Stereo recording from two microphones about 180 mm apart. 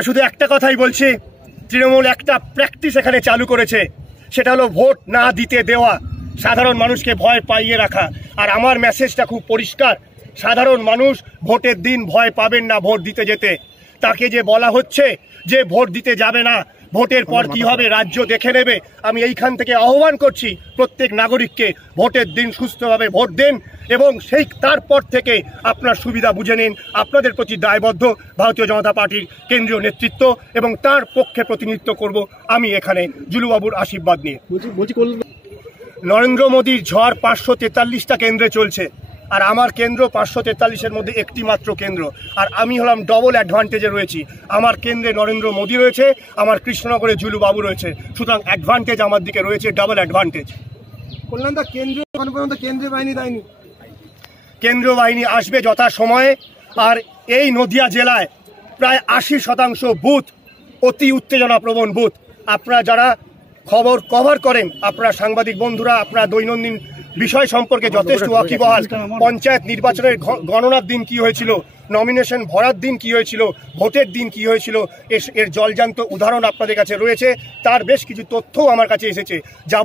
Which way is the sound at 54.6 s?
10° left (ahead or behind).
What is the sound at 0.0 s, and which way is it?
A man's voice, 5° left (ahead or behind).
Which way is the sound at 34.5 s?
65° left (ahead or behind).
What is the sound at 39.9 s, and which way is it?
Speech, 5° left (ahead or behind).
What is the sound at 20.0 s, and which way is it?
A man's voice, 5° left (ahead or behind).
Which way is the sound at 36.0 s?
10° left (ahead or behind).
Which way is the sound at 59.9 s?
10° left (ahead or behind).